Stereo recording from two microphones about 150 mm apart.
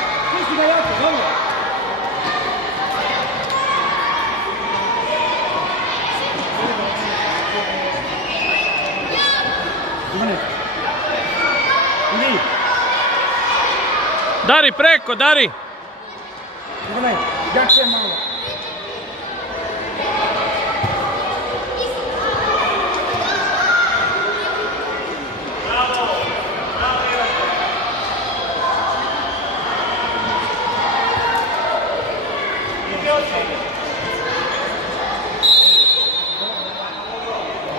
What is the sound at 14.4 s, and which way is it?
Speech, 5° left (ahead or behind).